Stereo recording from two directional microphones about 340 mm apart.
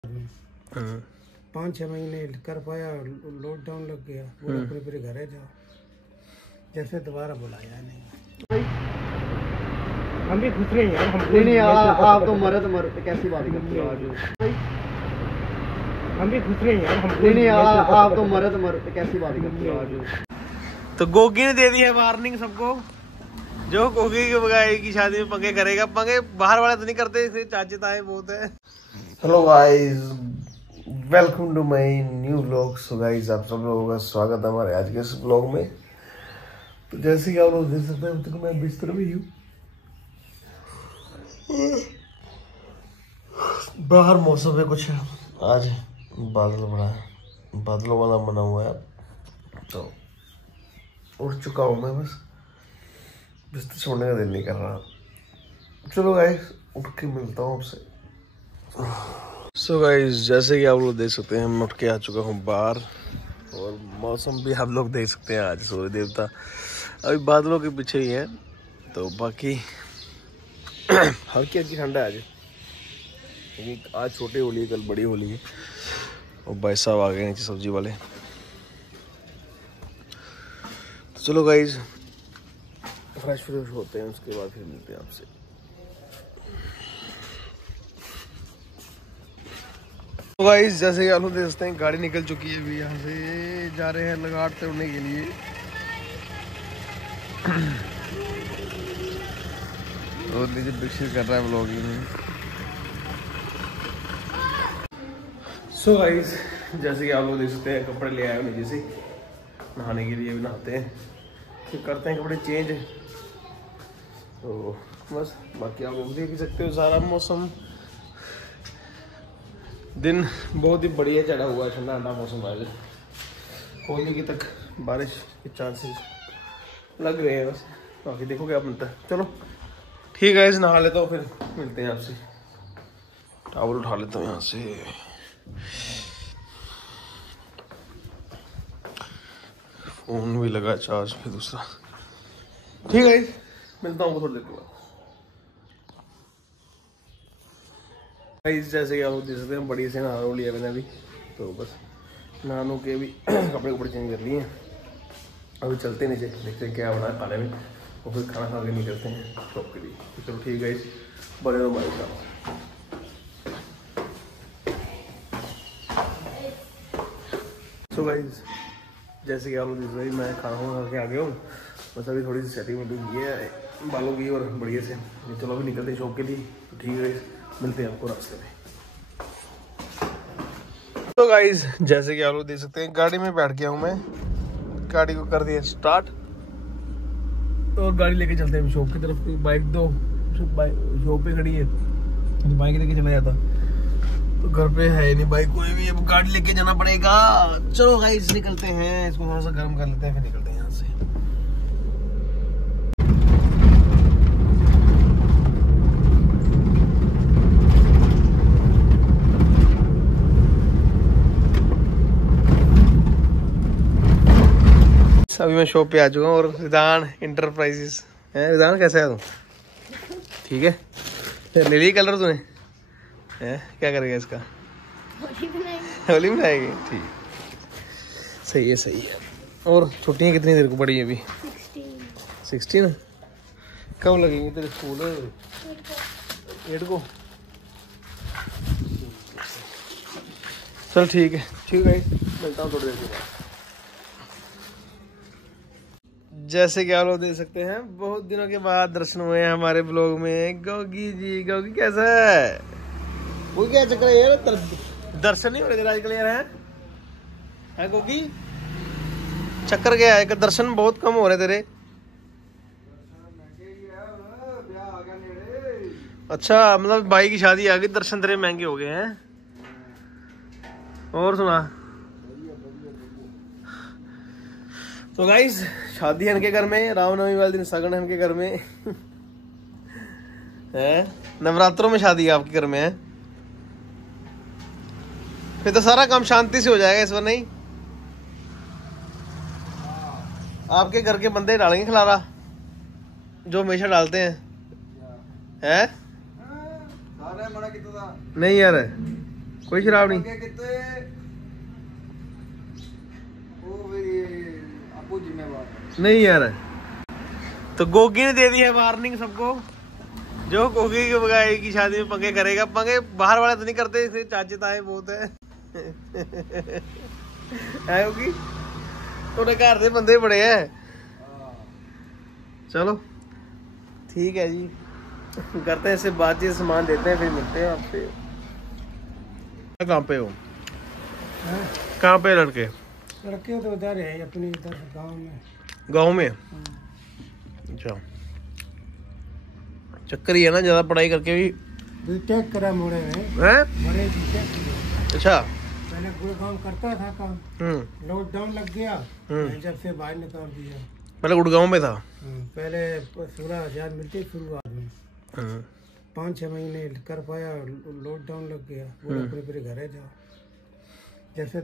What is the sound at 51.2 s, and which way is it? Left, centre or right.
Speech, centre.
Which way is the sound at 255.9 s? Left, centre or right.
Centre.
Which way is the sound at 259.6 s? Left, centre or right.
Centre.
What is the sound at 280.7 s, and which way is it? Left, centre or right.
Speech, left.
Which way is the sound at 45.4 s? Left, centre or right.
Centre.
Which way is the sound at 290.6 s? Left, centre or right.
Centre.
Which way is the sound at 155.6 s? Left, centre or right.
Centre.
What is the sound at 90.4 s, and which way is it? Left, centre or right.
A man's voice, centre.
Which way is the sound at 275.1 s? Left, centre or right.
Left.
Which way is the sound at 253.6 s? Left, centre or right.
Centre.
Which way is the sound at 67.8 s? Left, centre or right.
Centre.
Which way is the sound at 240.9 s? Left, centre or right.
Centre.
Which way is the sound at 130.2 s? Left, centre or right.
Centre.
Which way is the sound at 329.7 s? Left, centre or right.
Centre.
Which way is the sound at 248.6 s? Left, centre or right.
Centre.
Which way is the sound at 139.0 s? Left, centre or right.
Centre.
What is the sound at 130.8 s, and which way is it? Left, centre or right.
A man's voice, left.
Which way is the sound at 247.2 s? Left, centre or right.
Left.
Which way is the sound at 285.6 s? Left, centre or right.
Centre.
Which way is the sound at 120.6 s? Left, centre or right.
Left.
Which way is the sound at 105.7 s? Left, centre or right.
Left.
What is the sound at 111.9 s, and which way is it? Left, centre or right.
A man's voice, centre.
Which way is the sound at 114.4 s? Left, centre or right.
Centre.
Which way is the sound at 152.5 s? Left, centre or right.
Centre.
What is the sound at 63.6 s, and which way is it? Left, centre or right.
Speech, centre.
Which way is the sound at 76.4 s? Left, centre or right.
Centre.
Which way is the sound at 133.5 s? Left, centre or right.
Centre.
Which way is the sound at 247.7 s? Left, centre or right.
Centre.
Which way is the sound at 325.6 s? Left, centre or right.
Centre.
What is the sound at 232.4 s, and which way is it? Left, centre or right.
Speech, centre.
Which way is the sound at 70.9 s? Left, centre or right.
Centre.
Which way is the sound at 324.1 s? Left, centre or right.
Centre.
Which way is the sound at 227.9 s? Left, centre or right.
Centre.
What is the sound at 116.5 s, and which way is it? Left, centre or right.
A man's voice, centre.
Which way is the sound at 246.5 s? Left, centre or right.
Centre.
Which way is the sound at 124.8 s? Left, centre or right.
Centre.